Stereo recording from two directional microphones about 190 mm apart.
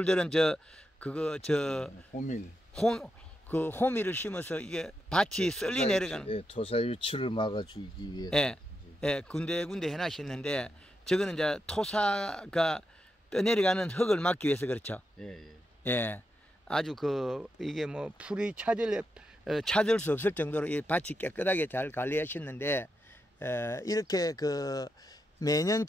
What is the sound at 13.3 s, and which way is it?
Speech, 5° left (ahead or behind).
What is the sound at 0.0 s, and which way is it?
Speech, 5° left (ahead or behind).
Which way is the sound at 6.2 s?
30° left (ahead or behind).